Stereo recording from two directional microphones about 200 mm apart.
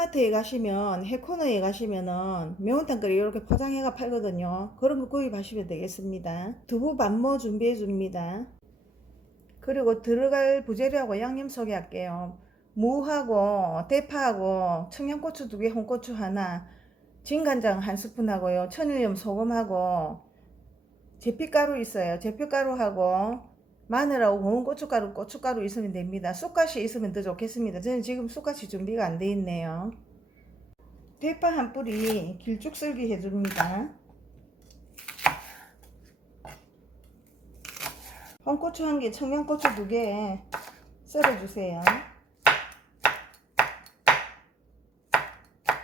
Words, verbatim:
마트에 가시면 해코너에 가시면은 매운탕거리 이렇게 포장해가 팔거든요. 그런 거 구입하시면 되겠습니다. 두부 반모 준비해 줍니다. 그리고 들어갈 부재료하고 양념 소개할게요. 무하고 대파하고 청양고추 두 개, 홍고추 하나, 진간장 한 스푼 하고요. 천일염 소금하고 제피가루 있어요. 제피가루하고 마늘하고 고운 고춧가루, 고춧가루 있으면 됩니다. 쑥갓이 있으면 더 좋겠습니다. 저는 지금 쑥갓이 준비가 안 돼 있네요. 대파 한 뿌리 길쭉 썰기 해줍니다. 홍고추 한 개, 청양고추 두 개 썰어주세요.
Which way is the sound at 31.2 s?
40° left (ahead or behind).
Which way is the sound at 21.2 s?
10° left (ahead or behind).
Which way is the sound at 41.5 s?
30° left (ahead or behind).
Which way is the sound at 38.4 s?
30° left (ahead or behind).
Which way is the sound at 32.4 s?
35° left (ahead or behind).